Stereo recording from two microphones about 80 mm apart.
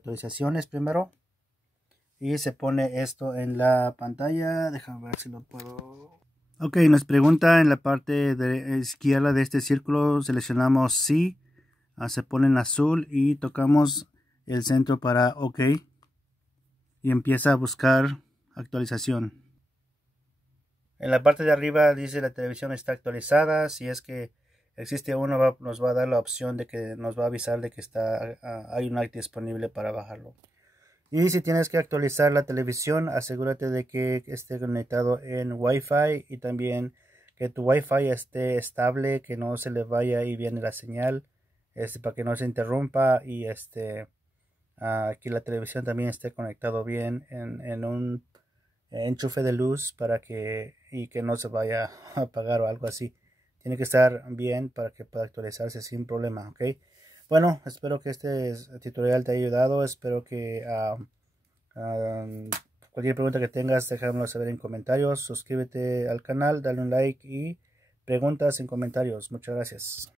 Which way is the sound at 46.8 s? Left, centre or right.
Right.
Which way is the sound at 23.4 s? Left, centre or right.
Centre.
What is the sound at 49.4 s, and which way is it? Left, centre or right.
Speech, right.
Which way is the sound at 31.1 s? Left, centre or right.
Right.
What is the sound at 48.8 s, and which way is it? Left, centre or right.
Speech, right.